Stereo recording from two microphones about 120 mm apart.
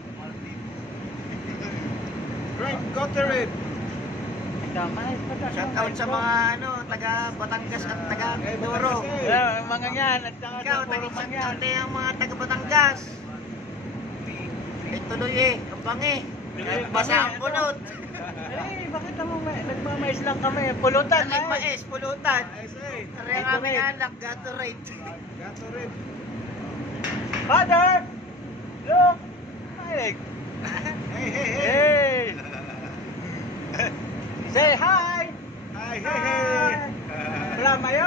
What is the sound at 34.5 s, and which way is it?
Speech, 35° left (ahead or behind).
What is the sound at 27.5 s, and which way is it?
Speech, 20° left (ahead or behind).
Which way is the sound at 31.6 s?
25° left (ahead or behind).